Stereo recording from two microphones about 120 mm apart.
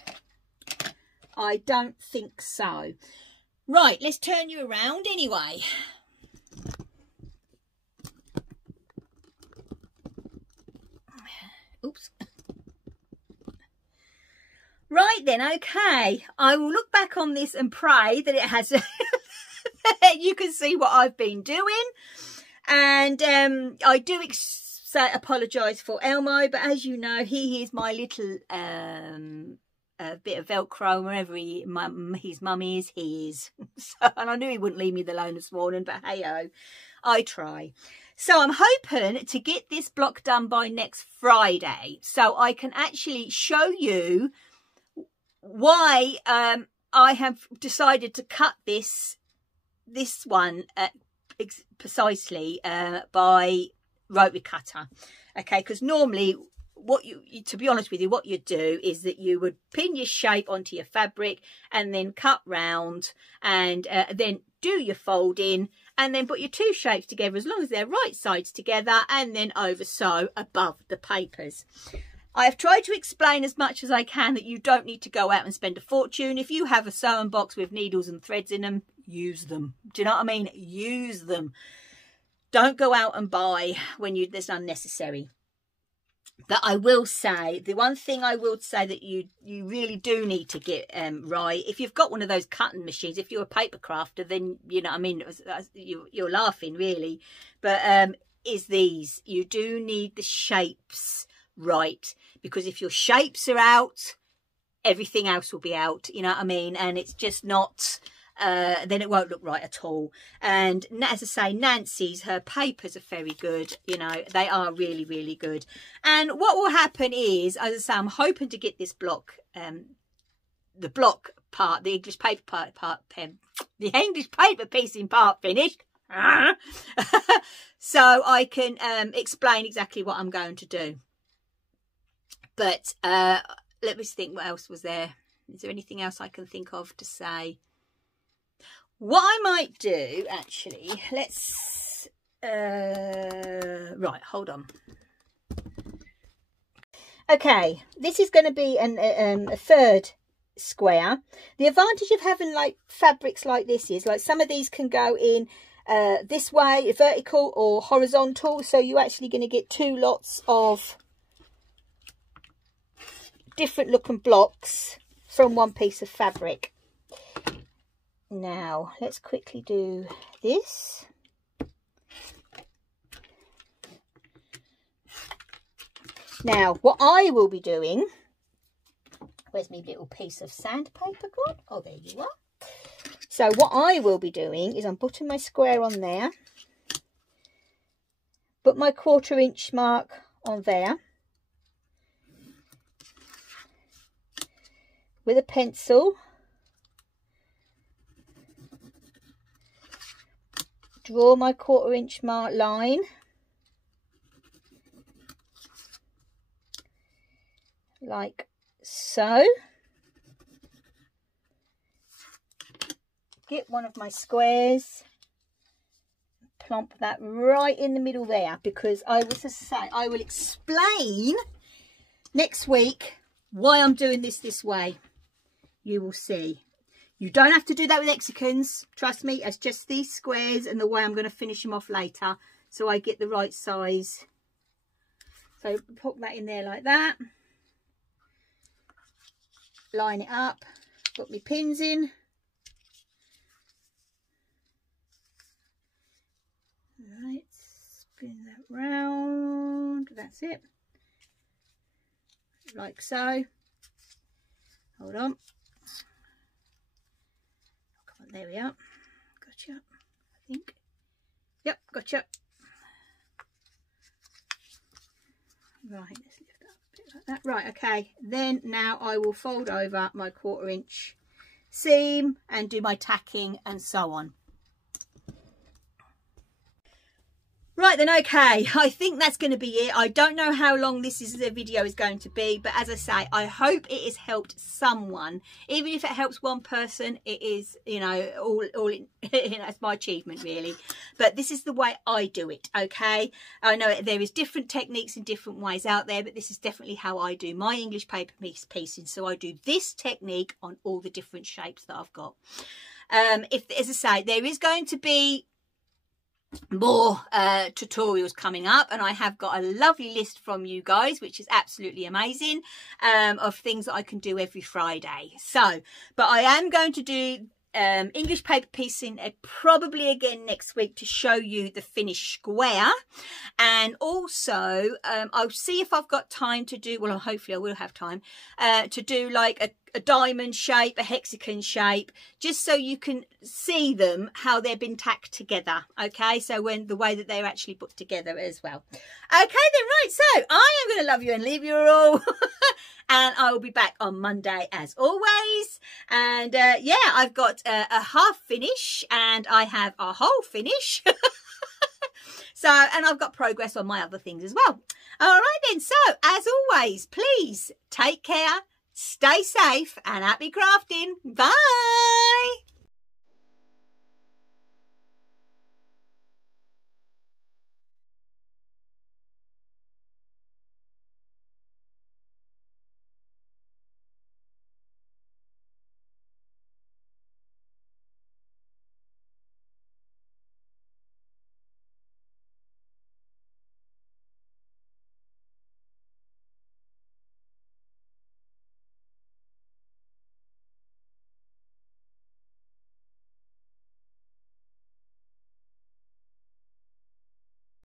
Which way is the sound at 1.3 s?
20° right (ahead or behind).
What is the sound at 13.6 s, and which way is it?
A woman's voice, 10° right (ahead or behind).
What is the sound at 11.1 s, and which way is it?
Whispering, 5° right (ahead or behind).